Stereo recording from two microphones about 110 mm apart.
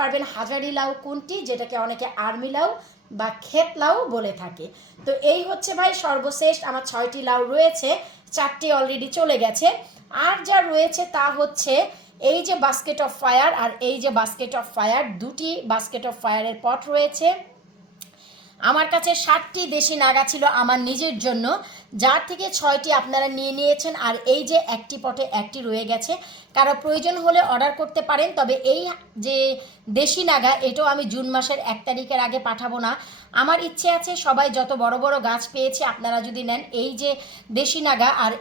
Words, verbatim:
পারবেন হাজারি লাউ কোনটি, যেটাকে অনেকে আর্মি লাউ বা ক্ষেত লাউ বলে থাকে। তো এই হচ্ছে ভাই সর্বশেষ আমার ছয়টি লাউ রয়েছে, চারটি অলরেডি চলে গেছে। আর যা রয়েছে তা হচ্ছে এই যে বাস্কেট অফ ফায়ার আর এই যে বাস্কেট অফ ফায়ার, দুটি বাস্কেট অফ ফায়ারের পট রয়েছে। আমার কাছে ষাটটি দেশি নাগা ছিল আমার নিজের জন্য, যার থেকে ছয়টি আপনারা নিয়ে নিয়েছেন। আর এই যে একটি পটে একটি রয়ে গেছে, কারো প্রয়োজন হলে অর্ডার করতে পারেন। তবে এই যে দেশি নাগা এটাও আমি জুন মাসের এক তারিখের আগে পাঠাবো না। আমার ইচ্ছে আছে সবাই যত বড় বড় গাছ পেয়েছে আপনারা যদি নেন এই যে দেশি নাগা আর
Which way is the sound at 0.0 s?
35° right (ahead or behind).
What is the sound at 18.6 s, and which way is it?
A woman's voice, 45° right (ahead or behind).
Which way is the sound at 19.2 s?
50° right (ahead or behind).